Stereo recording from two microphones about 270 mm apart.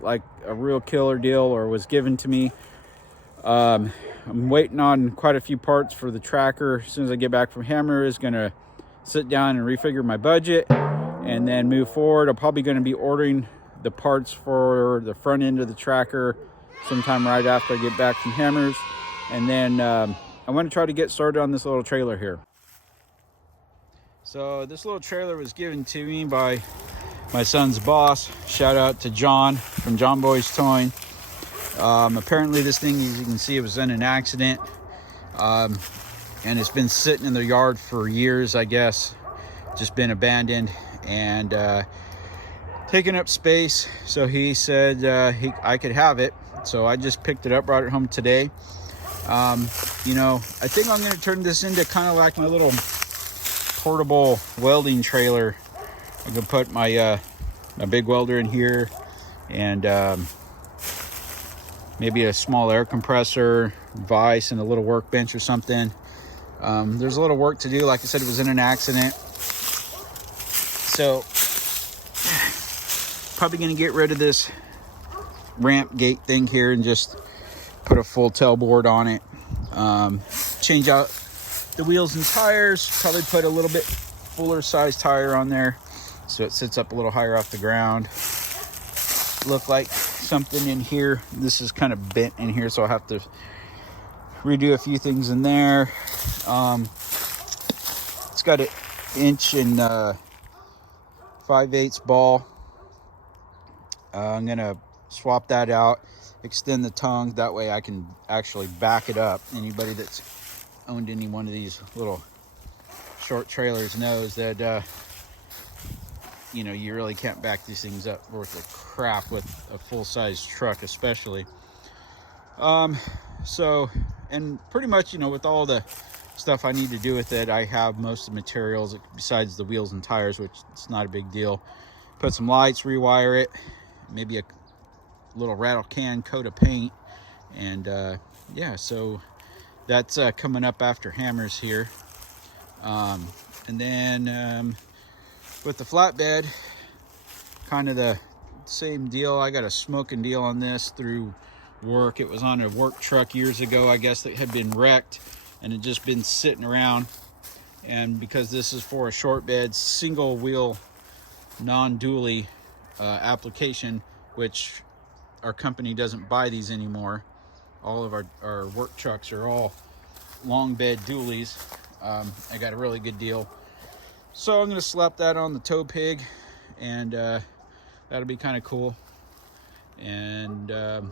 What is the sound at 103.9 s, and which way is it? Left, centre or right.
Speech, centre.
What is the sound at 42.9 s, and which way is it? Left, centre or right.
Speech, centre.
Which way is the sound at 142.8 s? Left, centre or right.
Centre.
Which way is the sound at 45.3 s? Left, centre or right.
Centre.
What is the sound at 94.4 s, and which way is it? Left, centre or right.
Speech, centre.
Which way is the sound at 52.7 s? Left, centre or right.
Centre.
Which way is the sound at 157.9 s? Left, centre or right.
Right.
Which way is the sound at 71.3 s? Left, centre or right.
Centre.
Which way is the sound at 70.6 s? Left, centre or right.
Centre.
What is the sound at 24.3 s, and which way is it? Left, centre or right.
Speech, centre.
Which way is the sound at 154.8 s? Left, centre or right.
Right.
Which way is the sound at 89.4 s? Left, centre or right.
Centre.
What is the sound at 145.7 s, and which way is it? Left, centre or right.
Speech, centre.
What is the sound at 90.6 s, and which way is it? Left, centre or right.
Speech, centre.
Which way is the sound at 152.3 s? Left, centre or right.
Right.